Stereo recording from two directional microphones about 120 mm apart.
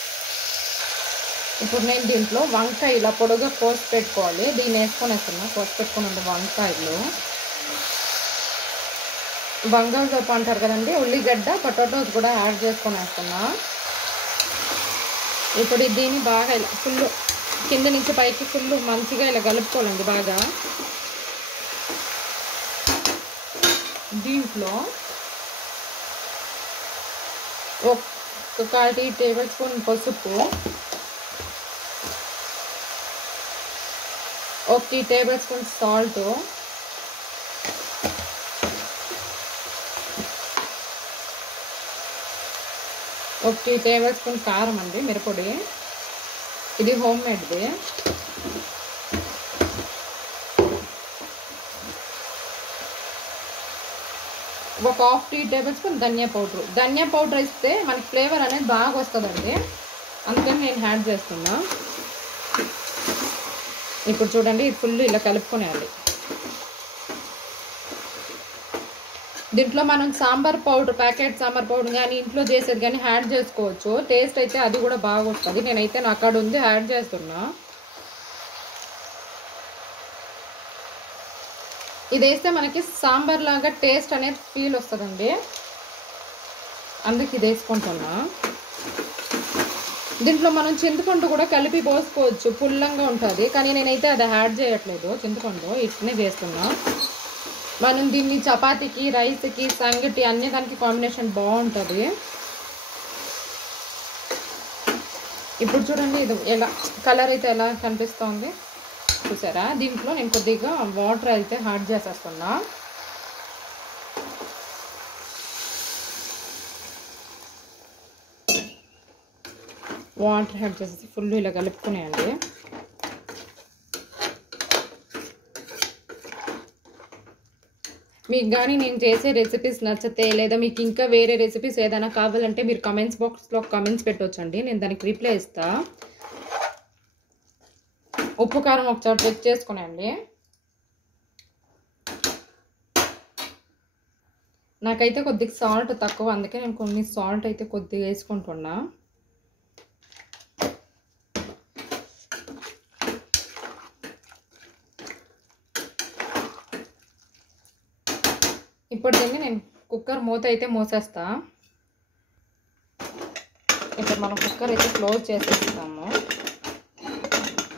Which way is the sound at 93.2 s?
40° right (ahead or behind).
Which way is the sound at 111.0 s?
60° right (ahead or behind).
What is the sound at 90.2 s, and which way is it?
A woman's voice, 40° right (ahead or behind).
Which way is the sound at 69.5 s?
45° right (ahead or behind).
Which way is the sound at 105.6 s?
50° right (ahead or behind).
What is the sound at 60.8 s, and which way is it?
Speech, 50° right (ahead or behind).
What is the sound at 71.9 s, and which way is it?
A woman's voice, 55° right (ahead or behind).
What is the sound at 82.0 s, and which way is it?
A woman's voice, 40° right (ahead or behind).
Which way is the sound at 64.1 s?
50° right (ahead or behind).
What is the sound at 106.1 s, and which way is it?
Speech, 35° right (ahead or behind).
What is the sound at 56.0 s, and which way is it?
Speech, 40° right (ahead or behind).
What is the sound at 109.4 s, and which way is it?
Speech, 45° right (ahead or behind).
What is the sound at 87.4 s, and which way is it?
A woman's voice, 40° right (ahead or behind).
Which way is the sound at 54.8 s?
40° right (ahead or behind).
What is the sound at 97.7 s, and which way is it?
Speech, 45° right (ahead or behind).